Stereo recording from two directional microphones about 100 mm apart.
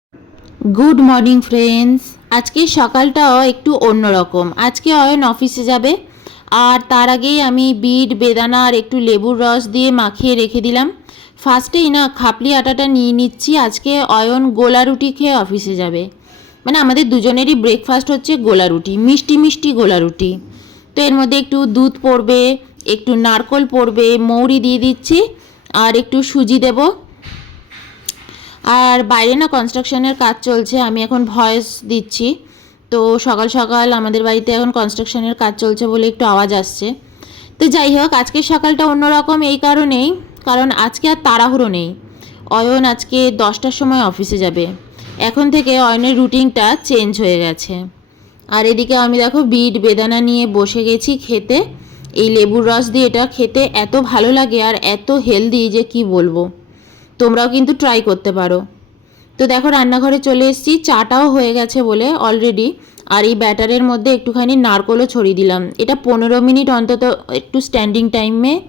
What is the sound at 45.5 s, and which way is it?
Speech, 65° left (ahead or behind).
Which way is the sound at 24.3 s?
70° left (ahead or behind).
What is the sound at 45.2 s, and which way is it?
Speech, 75° left (ahead or behind).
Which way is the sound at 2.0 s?
60° left (ahead or behind).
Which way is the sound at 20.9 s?
65° left (ahead or behind).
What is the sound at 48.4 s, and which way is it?
A woman's voice, 55° left (ahead or behind).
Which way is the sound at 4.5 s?
70° left (ahead or behind).